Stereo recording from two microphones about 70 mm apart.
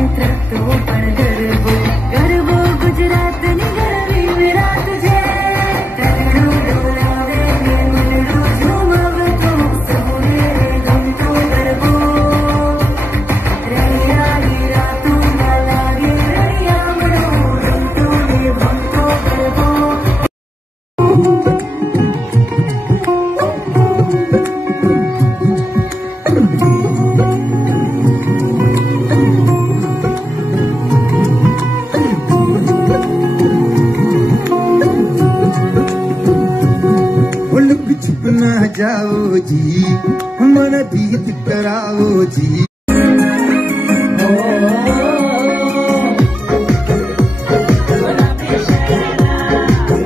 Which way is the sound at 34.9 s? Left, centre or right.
Right.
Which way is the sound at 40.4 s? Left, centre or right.
Right.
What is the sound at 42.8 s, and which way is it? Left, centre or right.
Music, right.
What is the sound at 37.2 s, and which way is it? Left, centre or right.
Music, right.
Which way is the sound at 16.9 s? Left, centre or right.
Right.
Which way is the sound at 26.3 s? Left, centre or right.
Right.